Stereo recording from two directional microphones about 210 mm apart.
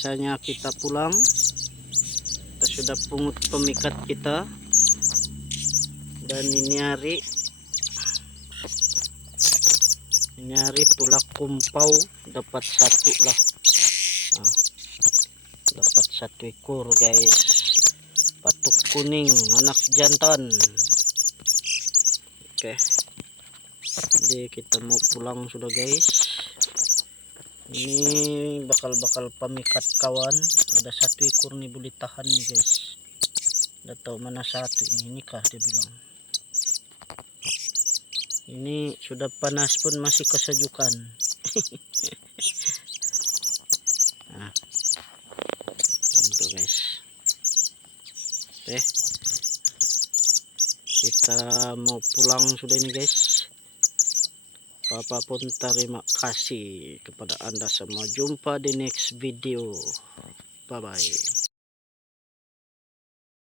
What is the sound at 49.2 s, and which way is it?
Chirp, 20° left (ahead or behind).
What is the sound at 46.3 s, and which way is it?
Chirp, 10° right (ahead or behind).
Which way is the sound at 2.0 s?
25° left (ahead or behind).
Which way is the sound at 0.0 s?
5° left (ahead or behind).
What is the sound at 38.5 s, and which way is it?
Speech, centre (ahead or behind).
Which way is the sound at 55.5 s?
5° right (ahead or behind).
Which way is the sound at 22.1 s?
5° right (ahead or behind).